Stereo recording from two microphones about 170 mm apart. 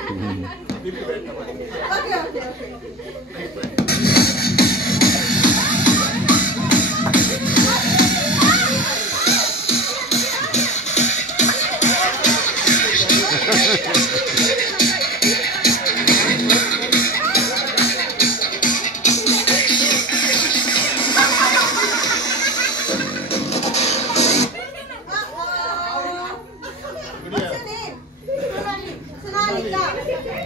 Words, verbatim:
Okay, okay, okay.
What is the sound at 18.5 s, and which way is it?
Music, 50° left (ahead or behind).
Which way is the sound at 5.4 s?
50° left (ahead or behind).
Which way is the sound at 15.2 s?
65° left (ahead or behind).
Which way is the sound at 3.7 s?
70° left (ahead or behind).